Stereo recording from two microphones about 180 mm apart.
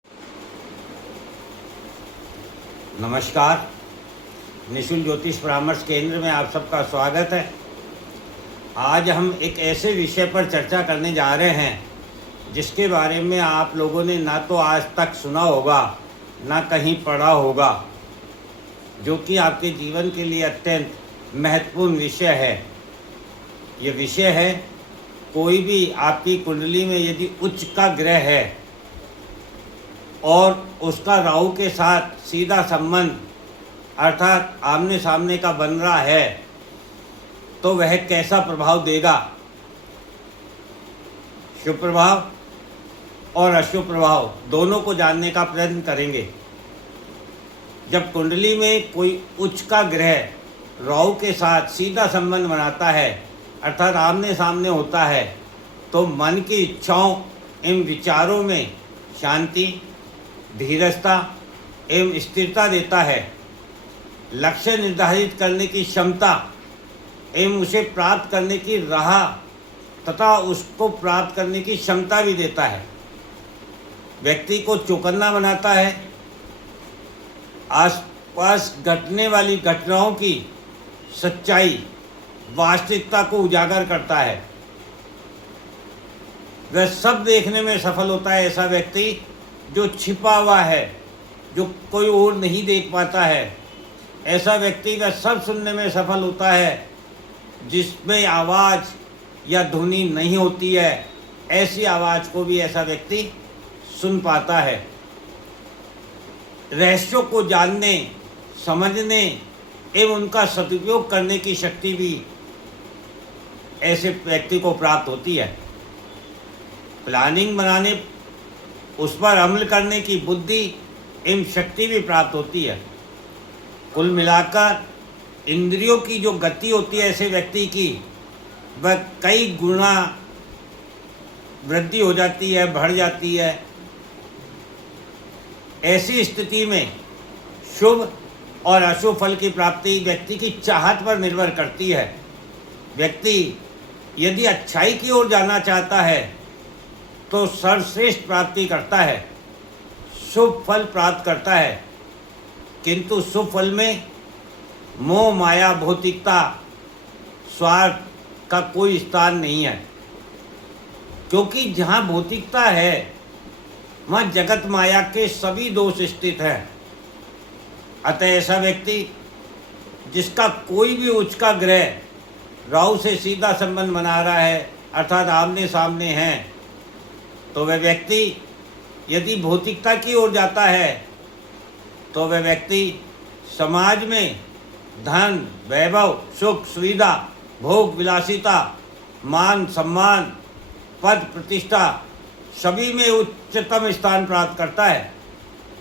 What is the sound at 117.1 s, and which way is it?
A man's voice, 20° right (ahead or behind).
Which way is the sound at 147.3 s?
15° right (ahead or behind).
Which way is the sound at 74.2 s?
20° right (ahead or behind).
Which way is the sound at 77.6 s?
20° right (ahead or behind).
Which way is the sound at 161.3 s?
20° right (ahead or behind).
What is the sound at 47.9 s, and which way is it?
A man's voice, 20° right (ahead or behind).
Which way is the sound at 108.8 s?
20° right (ahead or behind).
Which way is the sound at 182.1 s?
20° right (ahead or behind).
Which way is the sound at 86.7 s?
20° right (ahead or behind).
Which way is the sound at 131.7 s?
20° right (ahead or behind).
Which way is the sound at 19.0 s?
20° right (ahead or behind).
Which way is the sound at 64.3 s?
20° right (ahead or behind).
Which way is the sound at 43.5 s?
20° right (ahead or behind).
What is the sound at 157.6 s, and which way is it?
Speech, 20° right (ahead or behind).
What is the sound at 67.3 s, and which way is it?
Speech, 20° right (ahead or behind).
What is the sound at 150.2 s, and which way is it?
A man's voice, 20° right (ahead or behind).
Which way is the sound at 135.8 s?
20° right (ahead or behind).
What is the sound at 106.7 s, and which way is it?
A man's voice, 20° right (ahead or behind).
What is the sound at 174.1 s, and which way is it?
A man's voice, 20° right (ahead or behind).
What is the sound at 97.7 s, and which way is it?
A man's voice, 20° right (ahead or behind).